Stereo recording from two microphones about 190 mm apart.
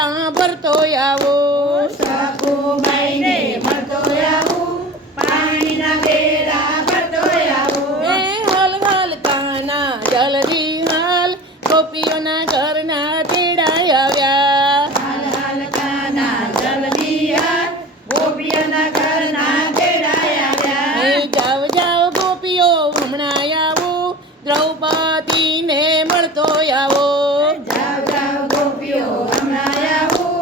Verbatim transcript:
ભરતો આવો સાકુબાઈને મળતો આવો પાણીના બેડા ભરતો આવો એ હલ હલ કાના જલ્દી હાલ ગોપીઓના ઘરના તેડા આવ્યા હાલ હાલ કાના જલ્દી હાલ ગોપીઓના ઘરના તેડા આવ્યા એ જાવ જાવ ગોપીઓ હમણાં આવો દ્રૌપદીને મળતો આવો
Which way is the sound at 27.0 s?
25° right (ahead or behind).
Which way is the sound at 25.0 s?
25° right (ahead or behind).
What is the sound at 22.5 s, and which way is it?
Clapping, 25° right (ahead or behind).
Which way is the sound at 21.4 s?
25° right (ahead or behind).